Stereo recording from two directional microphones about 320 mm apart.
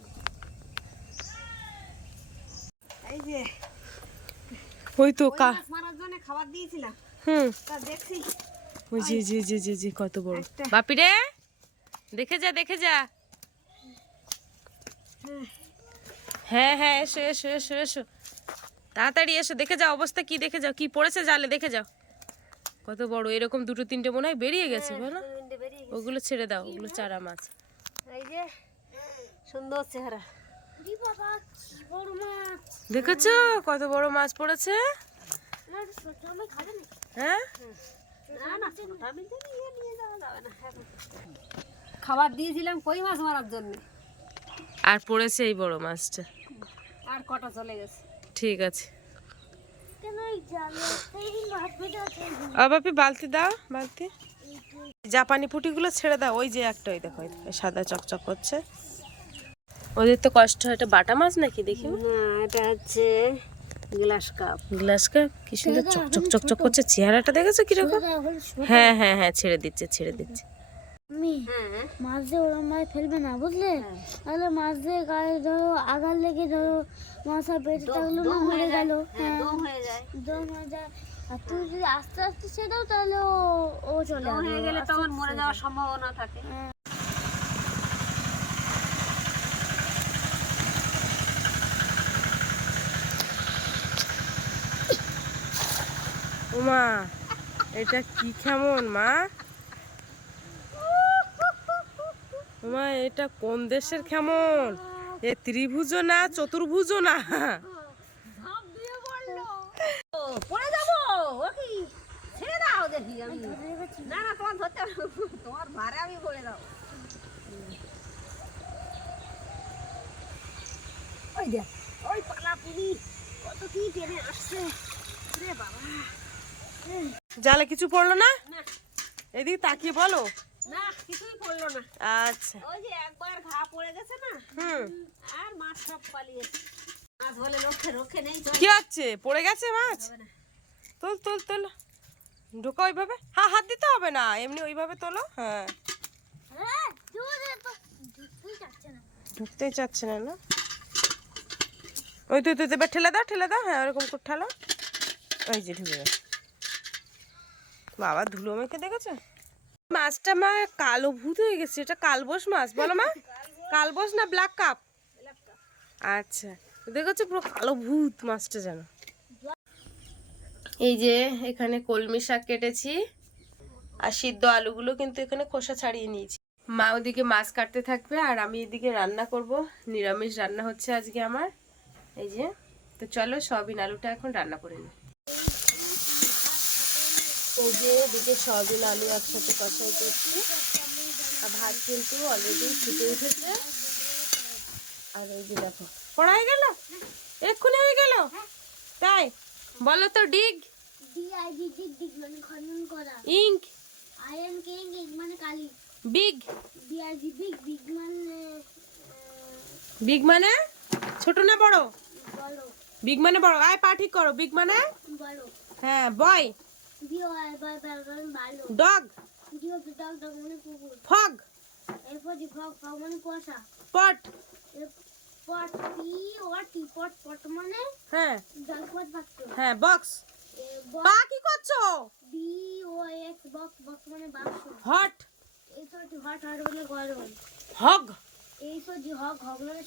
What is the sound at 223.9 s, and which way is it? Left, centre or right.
A child's voice, centre.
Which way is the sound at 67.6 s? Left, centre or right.
Right.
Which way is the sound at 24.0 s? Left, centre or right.
Centre.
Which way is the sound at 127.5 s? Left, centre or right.
Centre.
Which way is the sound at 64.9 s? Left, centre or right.
Centre.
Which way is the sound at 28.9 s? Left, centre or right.
Left.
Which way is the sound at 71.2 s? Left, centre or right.
Centre.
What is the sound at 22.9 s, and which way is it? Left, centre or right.
Speech, centre.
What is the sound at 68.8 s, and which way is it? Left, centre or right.
Speech, centre.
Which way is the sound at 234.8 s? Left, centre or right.
Centre.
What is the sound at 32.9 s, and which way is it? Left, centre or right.
Speech, centre.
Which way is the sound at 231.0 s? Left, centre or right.
Centre.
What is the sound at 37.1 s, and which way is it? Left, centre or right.
Speech, centre.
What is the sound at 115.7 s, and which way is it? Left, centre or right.
Speech, centre.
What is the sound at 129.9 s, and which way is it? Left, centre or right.
Speech, right.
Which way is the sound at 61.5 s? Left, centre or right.
Centre.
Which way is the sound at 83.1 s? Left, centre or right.
Left.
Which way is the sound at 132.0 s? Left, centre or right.
Centre.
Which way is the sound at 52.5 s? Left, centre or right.
Centre.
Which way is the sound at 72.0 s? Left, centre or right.
Centre.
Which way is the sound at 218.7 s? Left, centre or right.
Centre.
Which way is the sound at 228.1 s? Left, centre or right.
Centre.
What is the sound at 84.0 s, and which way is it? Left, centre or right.
A woman's voice, centre.